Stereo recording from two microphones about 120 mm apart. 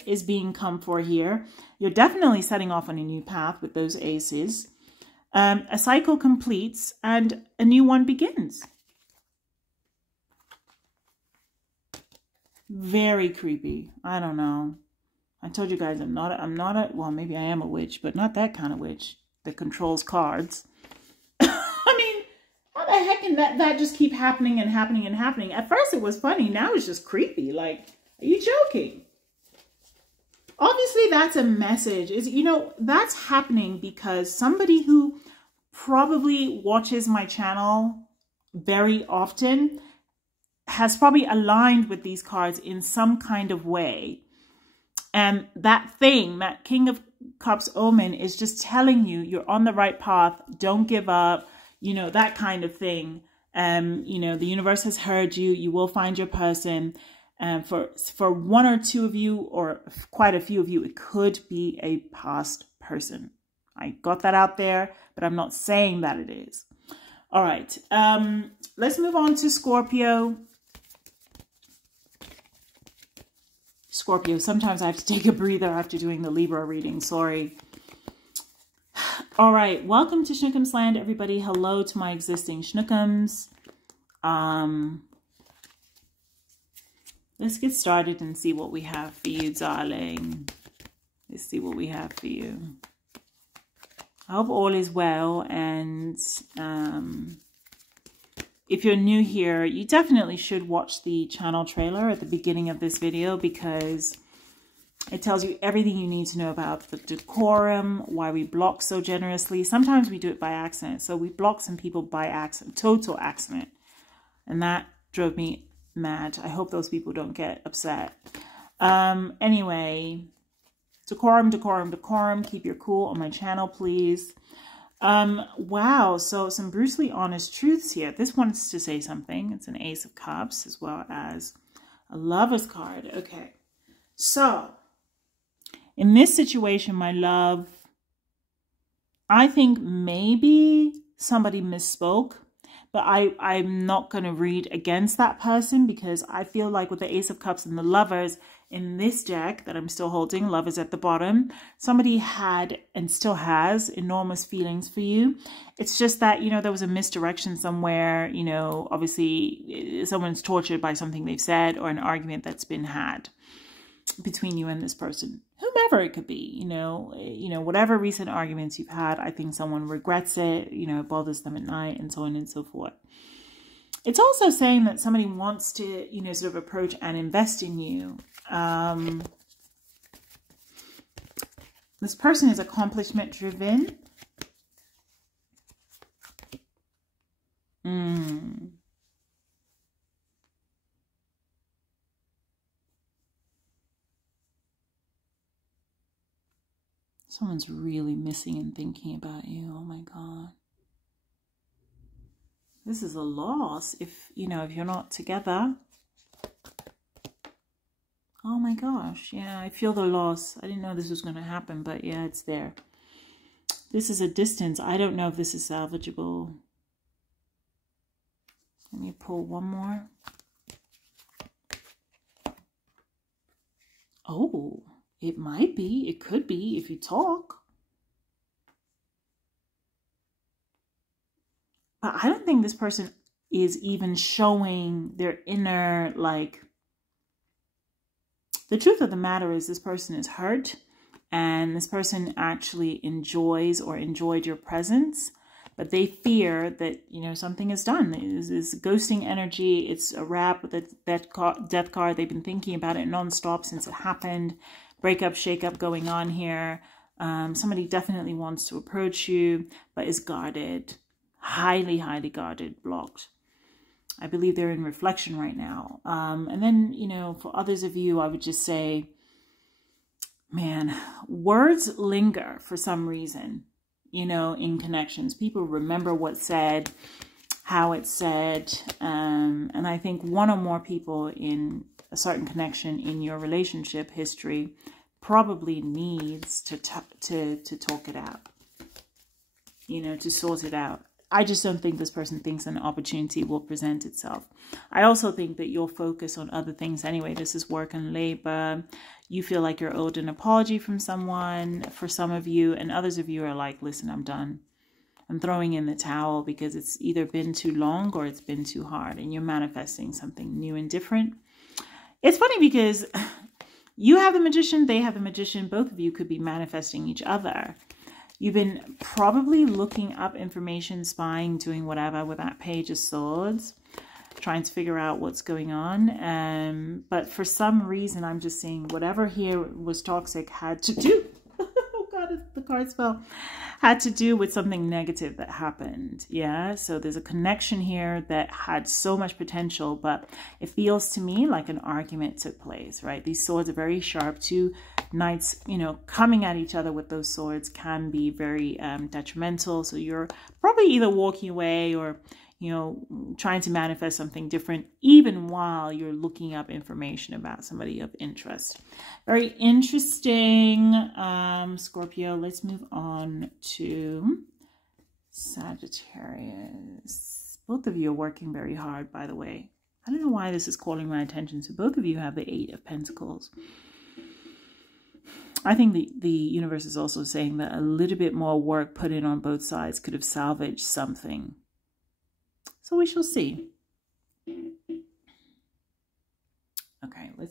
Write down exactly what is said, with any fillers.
is being come for here. You're definitely setting off on a new path with those aces. Um, a cycle completes and a new one begins. Very creepy. I don't know. I told you guys I'm not, a, I'm not a, well, maybe I am a witch, but not that kind of witch that controls cards. I mean, how the heck can that, that just keep happening and happening and happening? At first it was funny. Now it's just creepy. Like, are you joking? Obviously that's a message. Is, you know, that's happening because somebody who probably watches my channel very often has probably aligned with these cards in some kind of way. And that thing, that King of Cups omen is just telling you you're on the right path. Don't give up, you know, that kind of thing. Um, you know, the universe has heard you. You will find your person. And for, for one or two of you, or quite a few of you, it could be a past person. I got that out there, but I'm not saying that it is. All right. Um, let's move on to Scorpio. Scorpio, sometimes I have to take a breather after doing the Libra reading. Sorry. All right. Welcome to Schnookums Land, everybody. Hello to my existing Schnookums. Um, let's get started and see what we have for you, darling. Let's see what we have for you. I hope all is well. And um, if you're new here, you definitely should watch the channel trailer at the beginning of this video because it tells you everything you need to know about the decorum, why we block so generously. Sometimes we do it by accident. So we block some people by accident, total accident. And that drove me mad. I hope those people don't get upset. Um, anyway, decorum, decorum, decorum. Keep your cool on my channel, please. Um, wow, so some brutally honest truths here. This wants to say something. It's an Ace of Cups as well as a Lover's card. Okay, so in this situation, my love, I think maybe somebody misspoke, but I, I'm not going to read against that person because I feel like with the Ace of Cups and the Lovers in this deck that I'm still holding, Lovers at the bottom, somebody had and still has enormous feelings for you. It's just that, you know, there was a misdirection somewhere, you know, obviously someone's tortured by something they've said or an argument that's been had between you and this person, whomever it could be, you know, you know, whatever recent arguments you've had, I think someone regrets it, you know, it bothers them at night and so on and so forth. It's also saying that somebody wants to, you know, sort of approach and invest in you. Um, this person is accomplishment driven. Mm. Someone's really missing and thinking about you. Oh my God. This is a loss if, you know, if you're not together. Oh my gosh, yeah, I feel the loss. I didn't know this was going to happen, but yeah, it's there. This is a distance. I don't know if this is salvageable. Let me pull one more. Oh, it might be. It could be if you talk. But I don't think this person is even showing their inner, like, the truth of the matter is this person is hurt and this person actually enjoys or enjoyed your presence, but they fear that, you know, something is done. It's, it's ghosting energy. It's a wrap with a death card, death card. They've been thinking about it nonstop since it happened. Breakup, shakeup going on here. Um, somebody definitely wants to approach you, but is guarded. Highly, highly guarded, blocked. I believe they're in reflection right now. Um, and then, you know, for others of you, I would just say, man, words linger for some reason, you know, in connections. People remember what's said, how it's said. Um, and I think one or more people in a certain connection in your relationship history probably needs to, to, to talk it out, you know, to sort it out. I just don't think this person thinks an opportunity will present itself. I also think that you'll focus on other things anyway. This is work and labor. You feel like you're owed an apology from someone, for some of you, and others of you are like, listen, I'm done. I'm throwing in the towel because it's either been too long or it's been too hard, and you're manifesting something new and different. It's funny because you have the Magician, they have the Magician. Both of you could be manifesting each other. You've been probably looking up information, spying, doing whatever with that Page of Swords, trying to figure out what's going on. Um, but for some reason, I'm just seeing whatever here was toxic had to do, oh God, the cards fell, had to do with something negative that happened. Yeah, so there's a connection here that had so much potential, but it feels to me like an argument took place, right? These swords are very sharp. Two knights, you know, coming at each other with those swords can be very um, detrimental. So you're probably either walking away or, you know, trying to manifest something different, even while you're looking up information about somebody of interest. Very interesting, um, Scorpio. Let's move on to Sagittarius. Both of you are working very hard, by the way. I don't know why this is calling my attention. So both of you have the Eight of Pentacles. I think the, the universe is also saying that a little bit more work put in on both sides could have salvaged something. So we shall see. Okay, let's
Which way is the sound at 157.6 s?
15° right (ahead or behind).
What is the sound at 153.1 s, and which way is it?
Speech, 25° right (ahead or behind).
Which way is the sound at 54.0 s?
45° right (ahead or behind).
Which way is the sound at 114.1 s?
10° right (ahead or behind).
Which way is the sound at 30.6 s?
35° right (ahead or behind).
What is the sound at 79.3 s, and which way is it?
Speech, 50° right (ahead or behind).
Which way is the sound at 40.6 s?
20° right (ahead or behind).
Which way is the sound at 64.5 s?
30° right (ahead or behind).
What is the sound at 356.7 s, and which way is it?
Speech, 10° left (ahead or behind).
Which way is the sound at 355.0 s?
15° right (ahead or behind).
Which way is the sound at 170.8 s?
15° right (ahead or behind).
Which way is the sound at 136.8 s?
85° right.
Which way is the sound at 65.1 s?
15° right (ahead or behind).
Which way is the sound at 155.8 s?
15° right (ahead or behind).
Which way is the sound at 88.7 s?
Centre (ahead or behind).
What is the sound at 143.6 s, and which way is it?
Speech, 5° right (ahead or behind).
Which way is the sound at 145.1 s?
35° right (ahead or behind).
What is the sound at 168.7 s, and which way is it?
Speech, 25° right (ahead or behind).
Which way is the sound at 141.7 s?
50° right (ahead or behind).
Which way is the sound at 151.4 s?
15° right (ahead or behind).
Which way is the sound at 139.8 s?
30° right (ahead or behind).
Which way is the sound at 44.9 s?
10° right (ahead or behind).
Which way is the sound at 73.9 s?
45° right (ahead or behind).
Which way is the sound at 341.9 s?
15° right (ahead or behind).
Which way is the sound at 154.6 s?
40° right (ahead or behind).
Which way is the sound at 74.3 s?
35° right (ahead or behind).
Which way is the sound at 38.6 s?
35° right (ahead or behind).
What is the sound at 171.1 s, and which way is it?
Speech, 30° right (ahead or behind).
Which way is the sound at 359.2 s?
40° right (ahead or behind).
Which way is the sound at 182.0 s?
30° right (ahead or behind).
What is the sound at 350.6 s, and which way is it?
Speech, 5° right (ahead or behind).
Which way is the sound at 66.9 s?
45° right (ahead or behind).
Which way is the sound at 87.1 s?
60° right (ahead or behind).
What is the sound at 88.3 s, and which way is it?
A woman's voice, 20° right (ahead or behind).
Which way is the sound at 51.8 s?
45° right (ahead or behind).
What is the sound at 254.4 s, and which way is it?
Speech, 15° right (ahead or behind).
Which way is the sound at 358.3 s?
15° right (ahead or behind).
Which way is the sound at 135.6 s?
65° right (ahead or behind).